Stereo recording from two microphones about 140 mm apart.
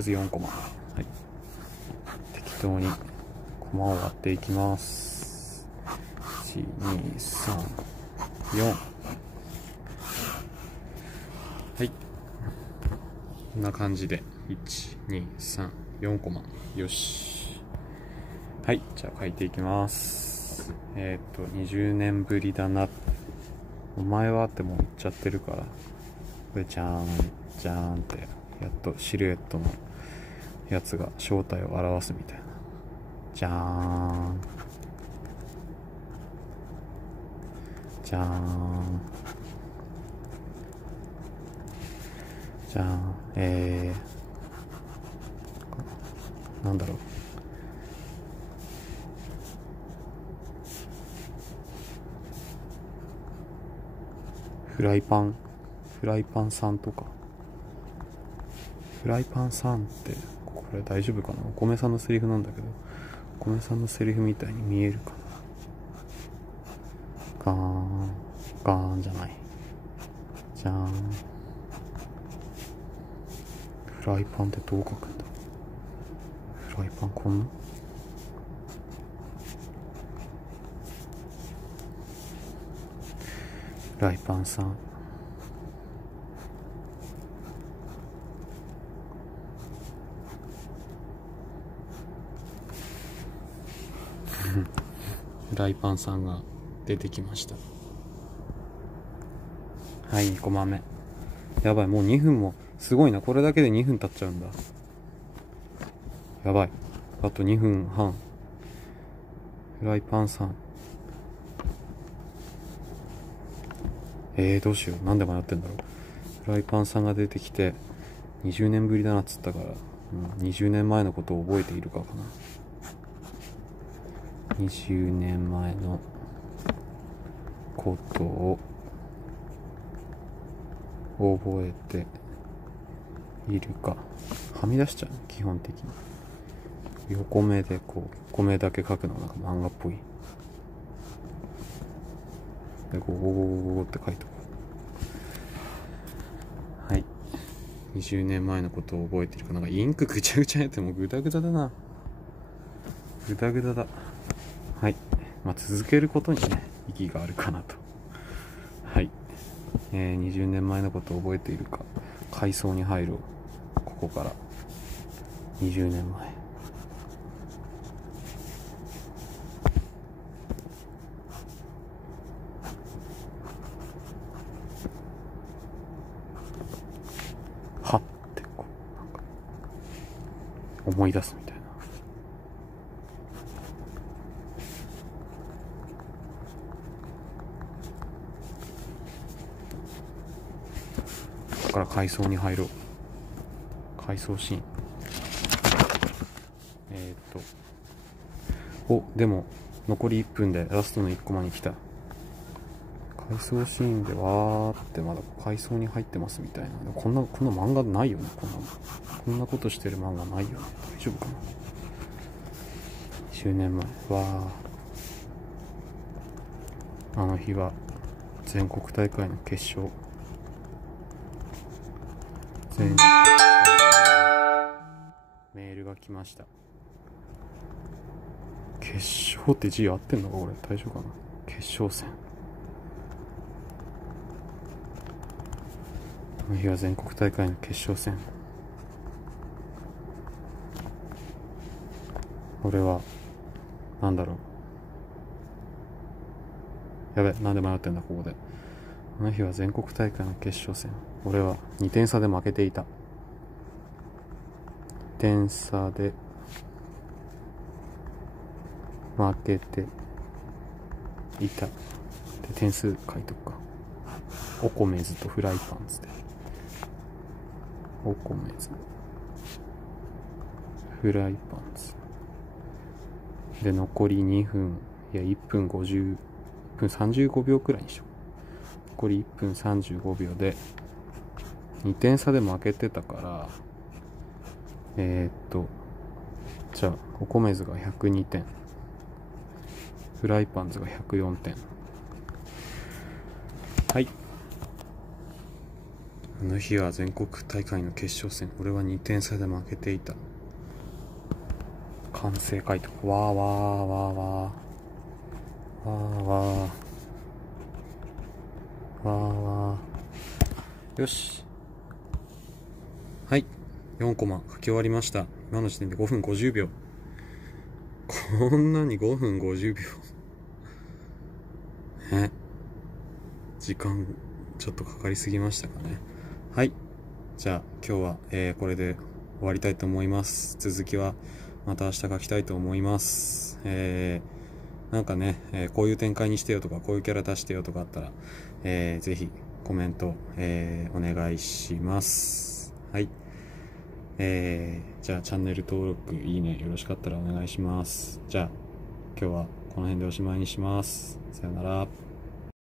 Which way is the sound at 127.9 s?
10° right (ahead or behind).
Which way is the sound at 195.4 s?
90° left.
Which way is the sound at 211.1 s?
Centre (ahead or behind).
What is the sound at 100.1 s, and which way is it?
Speech, 5° right (ahead or behind).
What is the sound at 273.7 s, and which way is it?
Speech, 15° right (ahead or behind).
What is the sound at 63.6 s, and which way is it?
Speech, 20° right (ahead or behind).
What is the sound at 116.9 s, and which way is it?
Speech, 15° right (ahead or behind).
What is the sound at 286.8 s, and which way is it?
Speech, 15° right (ahead or behind).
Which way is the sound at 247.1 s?
15° right (ahead or behind).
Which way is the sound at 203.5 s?
20° right (ahead or behind).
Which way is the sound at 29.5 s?
20° right (ahead or behind).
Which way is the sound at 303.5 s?
Centre (ahead or behind).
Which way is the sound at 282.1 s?
15° right (ahead or behind).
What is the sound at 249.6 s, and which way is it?
Speech, 15° right (ahead or behind).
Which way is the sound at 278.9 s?
15° right (ahead or behind).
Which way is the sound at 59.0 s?
10° right (ahead or behind).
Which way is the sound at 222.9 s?
90° right.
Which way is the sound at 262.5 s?
15° right (ahead or behind).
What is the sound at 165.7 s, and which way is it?
Speech, 15° right (ahead or behind).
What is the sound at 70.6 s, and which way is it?
Speech, 20° right (ahead or behind).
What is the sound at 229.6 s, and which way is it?
Speech, 15° right (ahead or behind).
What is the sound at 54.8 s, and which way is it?
Speech, 20° right (ahead or behind).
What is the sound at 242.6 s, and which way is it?
Speech, 15° right (ahead or behind).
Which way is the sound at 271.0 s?
15° right (ahead or behind).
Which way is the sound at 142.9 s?
10° right (ahead or behind).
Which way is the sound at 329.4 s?
Centre (ahead or behind).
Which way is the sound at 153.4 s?
5° right (ahead or behind).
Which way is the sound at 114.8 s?
10° right (ahead or behind).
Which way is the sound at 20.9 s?
5° right (ahead or behind).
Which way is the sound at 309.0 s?
10° right (ahead or behind).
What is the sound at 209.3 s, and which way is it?
Speech, 10° right (ahead or behind).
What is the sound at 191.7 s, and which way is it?
Speech, 5° right (ahead or behind).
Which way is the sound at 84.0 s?
15° right (ahead or behind).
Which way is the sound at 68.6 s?
20° right (ahead or behind).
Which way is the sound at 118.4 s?
5° right (ahead or behind).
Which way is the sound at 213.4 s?
10° right (ahead or behind).